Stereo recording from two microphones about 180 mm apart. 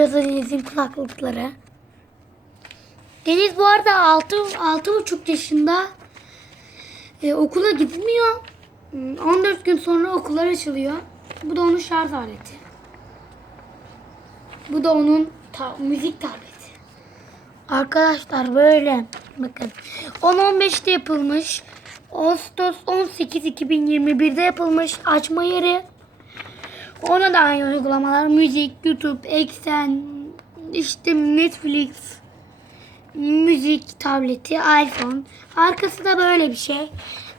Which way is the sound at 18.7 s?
15° left (ahead or behind).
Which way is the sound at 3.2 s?
Centre (ahead or behind).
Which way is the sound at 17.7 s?
15° left (ahead or behind).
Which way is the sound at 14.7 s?
5° right (ahead or behind).